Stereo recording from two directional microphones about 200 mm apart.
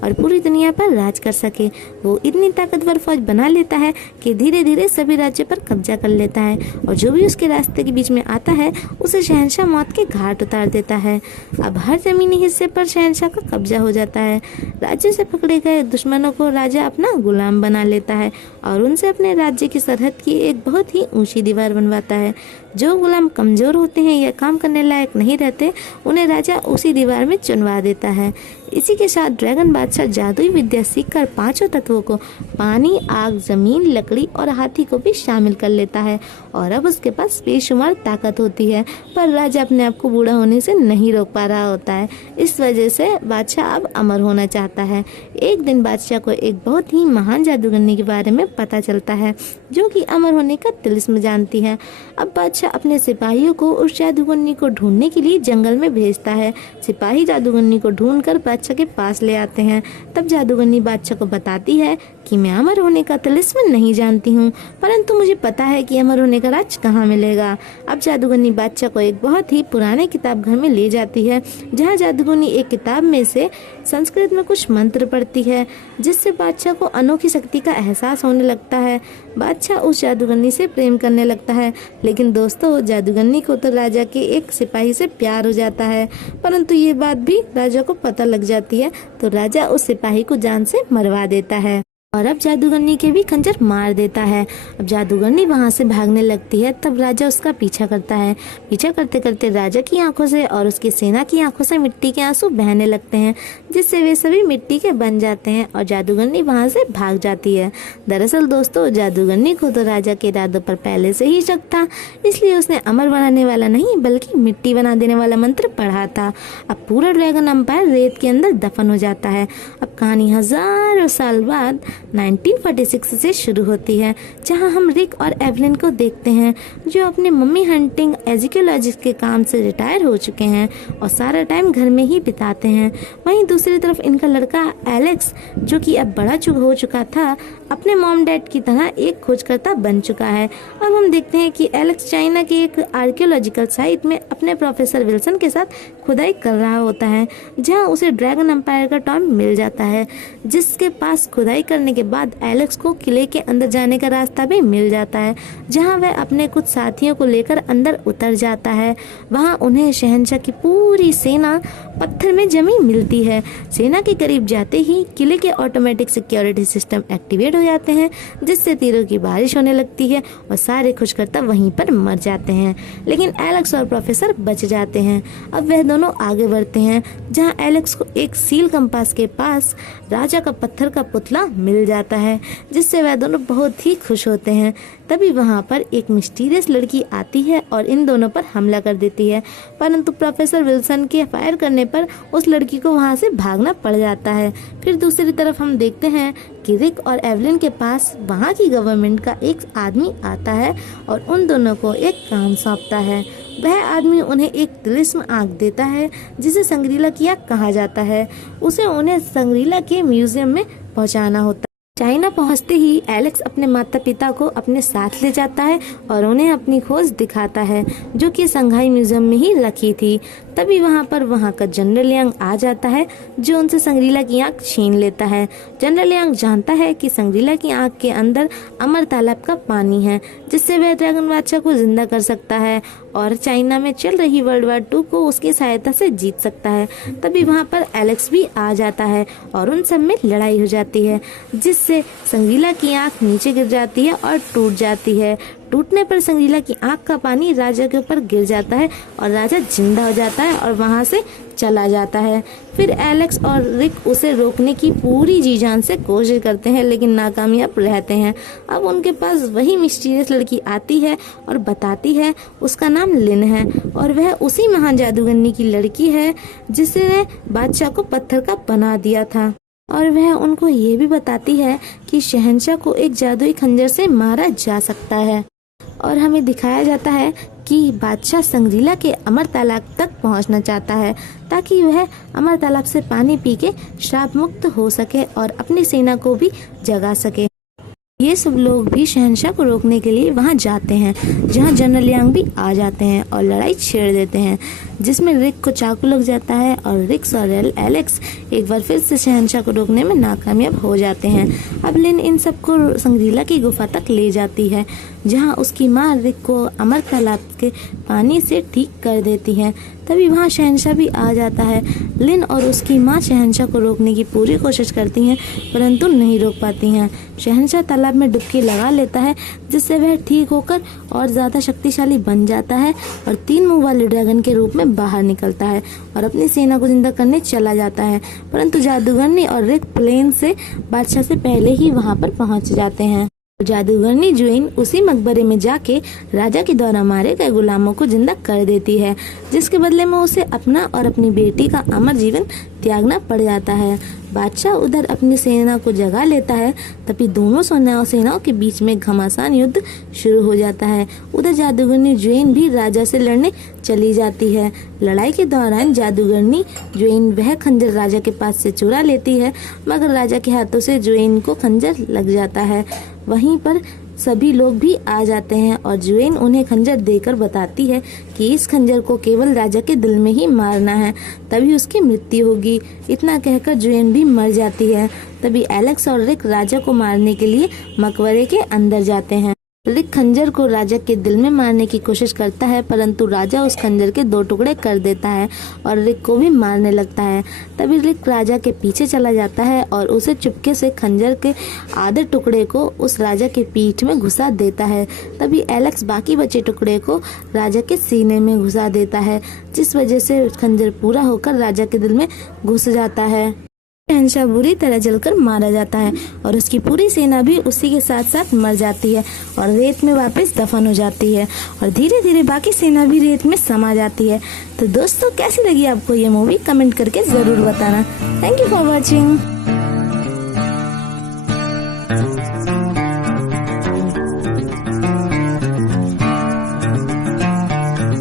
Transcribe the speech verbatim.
और पूरी दुनिया पर राज कर सके। वो इतनी ताकतवर फौज बना लेता है कि धीरे धीरे सभी राज्यों पर कब्जा कर लेता है और जो भी उसके रास्ते के बीच में आता है उसे शहंशाह मौत के घाट उतार देता है। अब हर जमीनी हिस्से पर शहंशाह का कब्जा हो जाता है। राज्यों से पकड़े गए दुश्मनों को राजा अपना गुलाम बना लेता है और उनसे अपने राज्य की सरहद की एक बहुत ही ऊंची दीवार बनवाता है। जो गुलाम कमजोर होते हैं या काम करने लायक नहीं रहते उन्हें राजा उसी दीवार में चुनवा देता है। इसी के साथ ड्रैगन बादशाह जादुई विद्या सीखकर पांचों तत्वों को पानी, आग, जमीन, लकड़ी और हाथी को भी शामिल कर लेता है और अब उसके पास बेशुमार ताकत होती है, पर राजा अपने आप को बूढ़ा होने से नहीं रोक पा रहा होता है। इस वजह से बादशाह अब अमर होना चाहता है। एक दिन बादशाह को एक बहुत ही महान जादूगरनी के बारे में पता चलता है जो कि अमर होने का तिलिस्म जानती है। अब बादशाह अपने सिपाहियों को उस जादूगरनी को ढूंढने के लिए जंगल में भेजता है। सिपाही जादूगरनी को ढूंढकर बादशाह के पास ले आते हैं। तब जादूगरनी बादशाह को बताती है कि मैं अमर होने का तिलिस्म नहीं जानती हूँ, परंतु मुझे पता है कि अमर होने का राज कहाँ मिलेगा। अब जादूगरनी बादशाह को एक बहुत ही पुराने किताब घर में ले जाती है जहाँ जादूगरनी एक किताब में से संस्कृत में कुछ मंत्र पढ़ती है जिससे बादशाह को अनोखी शक्ति का एहसास होने लगता है। बादशाह उस जादूगरनी से प्रेम करने लगता है, लेकिन दोस्तों जादूगरनी को तो राजा के एक सिपाही से प्यार हो जाता है, परंतु ये बात भी राजा को पता लग जाती है तो राजा उस सिपाही को जान से मरवा देता है और अब जादूगरनी के भी खंजर मार देता है। अब जादूगरनी वहाँ से भागने लगती है, तब राजा उसका पीछा करता है। पीछा करते करते राजा की आंखों से और उसकी सेना की आंखों से मिट्टी के आंसू बहने लगते हैं जिससे वे सभी मिट्टी के बन जाते हैं और जादूगरनी वहाँ से भाग जाती है। दरअसल दोस्तों जादूगरनी को तो राजा के इरादों पर पहले से ही शक था, इसलिए उसने अमर बनाने वाला नहीं बल्कि मिट्टी बना देने वाला मंत्र पढ़ा था। अब पूरा ड्रैगन एम्पायर रेत के अंदर दफन हो जाता है। अब कहानी हजारों साल बाद नाइनटीन फोर्टी सिक्स से शुरू होती है जहां हम रिक और एवलिन को देखते हैं जो अपने मम्मी हंटिंग एजिकोलॉजिस्ट के काम से रिटायर हो चुके हैं और सारा टाइम घर में ही बिताते हैं। वहीं दूसरी तरफ इनका लड़का एलेक्स जो कि अब बड़ा हो चुका था अपने मॉम डैड की तरह एक खोजकर्ता बन चुका है। अब हम देखते हैं कि एलेक्स चाइना के एक आर्कियोलॉजिकल साइट में अपने प्रोफेसर विल्सन के साथ खुदाई कर रहा होता है जहां उसे ड्रैगन एम्पायर का टॉम मिल जाता है, जिसके पास खुदाई करने के बाद एलेक्स को किले के अंदर जाने का रास्ता भी मिल जाता है जहां वह अपने कुछ साथियों को लेकर अंदर उतर जाता है। वहां उन्हें शहंशाह की पूरी सेना पत्थर में जमी मिलती है। सेना के करीब जाते ही किले के ऑटोमेटिक सिक्योरिटी सिस्टम एक्टिवेट हो जाते हैं जिससे तीरों की बारिश होने लगती है और सारे खोजकर्ता वहीं पर मर जाते हैं, लेकिन एलेक्स और प्रोफेसर बच जाते हैं। अब वह दोनों आगे बढ़ते हैं जहां एलेक्स को एक सील कंपास के पास राजा का पत्थर का पुतला मिल जाता है जिससे वह दोनों बहुत ही खुश होते हैं। तभी वहां पर एक मिस्टीरियस लड़की आती है और इन दोनों पर हमला कर देती है, परंतु प्रोफेसर विल्सन के फायर करने पर उस लड़की को वहां से भागना पड़ जाता है। फिर दूसरी तरफ हम देखते हैं कि रिक और एवलिन के पास वहां की गवर्नमेंट का एक आदमी आता है और उन दोनों को एक काम सौंपता है। वह आदमी उन्हें एक तिलिस्म आंख देता है जिसे संग्रीला की आंख कहा जाता है। उसे उन्हें संग्रीला के म्यूजियम में पहुंचाना होता है। चाइना पहुंचते ही एलेक्स अपने माता पिता को अपने साथ ले जाता है और उन्हें अपनी खोज दिखाता है जो कि संघाई म्यूजियम में ही रखी थी। तभी वहाँ पर वहाँ का जनरल यांग आ जाता है जो उनसे संग्रीला की आँख छीन लेता है। जनरल यांग जानता है कि संग्रीला की आँख के अंदर अमर तालाब का पानी है जिससे वह ड्रैगन बादशाह को जिंदा कर सकता है और चाइना में चल रही वर्ल्ड वार टू को उसकी सहायता से जीत सकता है। तभी वहाँ पर एलेक्स भी आ जाता है और उन सब में लड़ाई हो जाती है जिससे संग्रीला की आँख नीचे गिर जाती है और टूट जाती है। टूटने पर संग्रीला की आँख का पानी राजा के ऊपर गिर जाता है और राजा जिंदा हो जाता है और वहाँ से चला जाता है। फिर एलेक्स और रिक उसे रोकने की पूरी जी जान से कोशिश करते हैं लेकिन नाकामयाब रहते हैं। अब उनके पास वही मिस्टीरियस लड़की आती है और बताती है उसका नाम लिन है और वह उसी महान जादूगरनी की लड़की है जिसने बादशाह को पत्थर का बना दिया था। और वह उनको ये भी बताती है कि शहंशाह को एक जादुई खंजर से मारा जा सकता है और हमें दिखाया जाता है कि बादशाह संग्रीला के अमर तालाब तक पहुंचना चाहता है ताकि वह अमर तालाब से पानी पी के श्राप मुक्त हो सके और अपनी सेना को भी जगा सके। ये सब लोग भी शहंशाह को रोकने के लिए वहां जाते हैं जहां जनरल यांग भी आ जाते हैं और लड़ाई छेड़ देते हैं जिसमें रिक को चाकू लग जाता है और रिक्स और एलेक्स एक बार फिर से शहंशाह को रोकने में नाकामयाब हो जाते हैं। अब लिन इन सबको संग्रीला की गुफा तक ले जाती है जहां उसकी माँ रिक को अमर तालाब के पानी से ठीक कर देती है। तभी वहां शहंशाह भी आ जाता है। लिन और उसकी माँ शहंशाह को रोकने की पूरी कोशिश करती हैं परंतु नहीं रोक पाती हैं। शहंशाह तालाब में डुबकी लगा लेता है जिससे वह ठीक होकर और ज़्यादा शक्तिशाली बन जाता है और तीन मुंह वाले ड्रैगन के रूप में बाहर निकलता है और अपनी सेना को जिंदा करने चला जाता है। परंतु जादूगरनी और रिक प्लेन से बादशाह से पहले ही वहां पर पहुंच जाते हैं। जादूगरनी जुइन उसी मकबरे में जाके राजा के द्वारा मारे गए गुलामों को जिंदा कर देती है जिसके बदले में उसे अपना और अपनी बेटी का अमर जीवन त्यागना पड़ जाता है। बादशाह उधर अपनी सेना को जगा लेता है तभी दोनों सेनाओं के बीच में घमासान युद्ध शुरू हो जाता है। उधर जादूगरनी जुइन भी राजा से लड़ने चली जाती है। लड़ाई के दौरान जादूगरनी जुइन वह खंजर राजा के पास से चुरा लेती है मगर राजा के हाथों से जुइन को खंजर लग जाता है। वहीं पर सभी लोग भी आ जाते हैं और जुइन उन्हें खंजर देकर बताती है कि इस खंजर को केवल राजा के दिल में ही मारना है तभी उसकी मृत्यु होगी। इतना कहकर जुइन भी मर जाती है। तभी एलेक्स और रिक राजा को मारने के लिए मकबरे के अंदर जाते हैं। रिक खंजर को राजा के दिल में मारने की कोशिश करता है परंतु राजा उस खंजर के दो टुकड़े कर देता है और रिक को भी मारने लगता है। तभी रिक राजा के पीछे चला जाता है और उसे चुपके से खंजर के आधे टुकड़े को उस राजा के पीठ में घुसा देता है। तभी एलेक्स बाकी बचे टुकड़े को राजा के सीने में घुसा देता है जिस वजह से खंजर पूरा होकर राजा के दिल में घुस जाता है। शहंशाह बुरी तरह जलकर मारा जाता है और उसकी पूरी सेना भी उसी के साथ साथ मर जाती है और रेत में वापस दफन हो जाती है और धीरे धीरे बाकी सेना भी रेत में समा जाती है। तो दोस्तों कैसी लगी आपको ये मूवी कमेंट करके जरूर बताना। Thank you for watching.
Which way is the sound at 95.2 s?
55° left (ahead or behind).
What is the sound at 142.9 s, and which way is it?
A woman's voice, 50° left (ahead or behind).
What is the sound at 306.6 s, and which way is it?
A woman's voice, 40° left (ahead or behind).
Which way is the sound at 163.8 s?
55° left (ahead or behind).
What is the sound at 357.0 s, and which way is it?
A woman's voice, 40° left (ahead or behind).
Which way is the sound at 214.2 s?
45° left (ahead or behind).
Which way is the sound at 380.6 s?
35° left (ahead or behind).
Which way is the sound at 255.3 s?
50° left (ahead or behind).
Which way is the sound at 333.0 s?
30° left (ahead or behind).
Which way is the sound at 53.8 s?
45° left (ahead or behind).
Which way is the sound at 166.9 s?
45° left (ahead or behind).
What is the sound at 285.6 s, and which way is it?
A woman's voice, 45° left (ahead or behind).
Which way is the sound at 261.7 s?
45° left (ahead or behind).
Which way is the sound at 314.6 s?
45° left (ahead or behind).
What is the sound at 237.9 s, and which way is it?
A woman's voice, 45° left (ahead or behind).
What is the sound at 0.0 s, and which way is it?
Speech, 45° left (ahead or behind).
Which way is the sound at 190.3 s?
45° left (ahead or behind).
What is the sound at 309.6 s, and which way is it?
A woman's voice, 45° left (ahead or behind).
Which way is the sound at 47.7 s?
45° left (ahead or behind).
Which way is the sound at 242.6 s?
50° left (ahead or behind).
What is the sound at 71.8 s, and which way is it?
A woman's voice, 50° left (ahead or behind).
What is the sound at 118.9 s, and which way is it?
A woman's voice, 50° left (ahead or behind).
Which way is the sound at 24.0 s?
45° left (ahead or behind).